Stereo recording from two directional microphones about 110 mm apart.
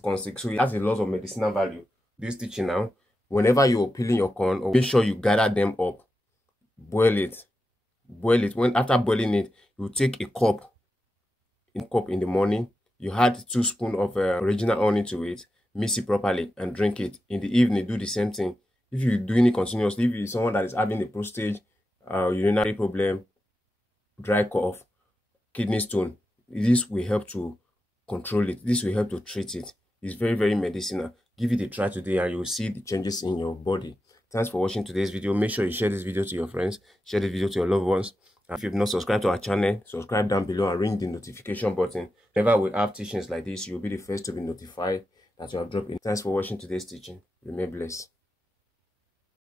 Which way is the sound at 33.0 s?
35° left (ahead or behind).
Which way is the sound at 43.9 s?
30° left (ahead or behind).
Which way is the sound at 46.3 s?
15° left (ahead or behind).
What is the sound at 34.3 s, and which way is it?
Speech, 20° left (ahead or behind).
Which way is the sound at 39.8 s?
25° left (ahead or behind).